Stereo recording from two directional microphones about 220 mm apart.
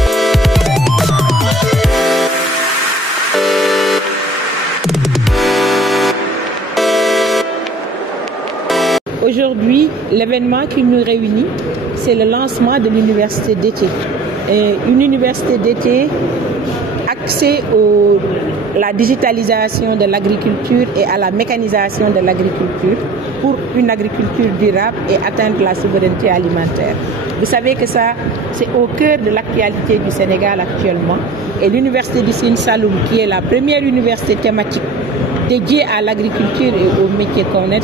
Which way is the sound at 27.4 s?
40° right (ahead or behind).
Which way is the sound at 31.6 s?
45° right (ahead or behind).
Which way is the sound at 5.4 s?
Centre (ahead or behind).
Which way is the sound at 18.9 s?
40° right (ahead or behind).